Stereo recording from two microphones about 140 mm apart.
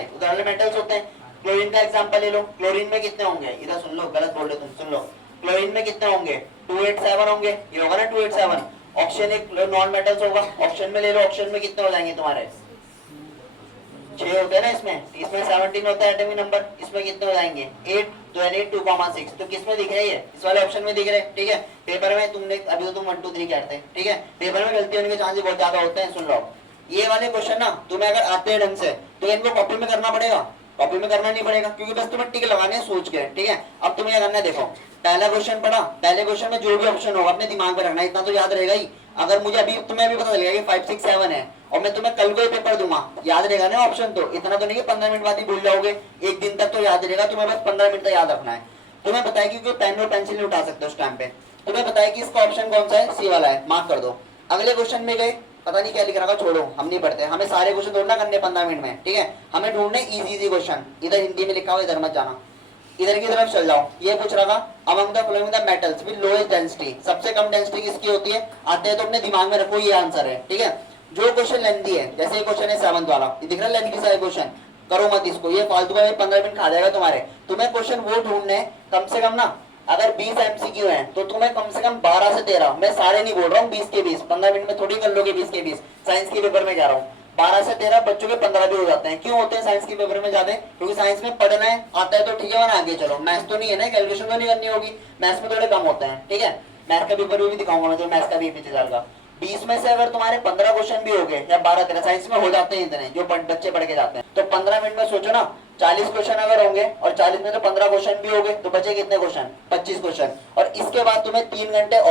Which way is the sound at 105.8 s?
35° right (ahead or behind).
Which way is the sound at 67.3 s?
30° right (ahead or behind).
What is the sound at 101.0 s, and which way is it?
Speech, 45° right (ahead or behind).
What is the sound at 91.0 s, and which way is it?
A man's voice, 35° right (ahead or behind).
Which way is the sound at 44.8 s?
50° right (ahead or behind).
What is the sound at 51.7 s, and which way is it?
A woman's voice, 35° right (ahead or behind).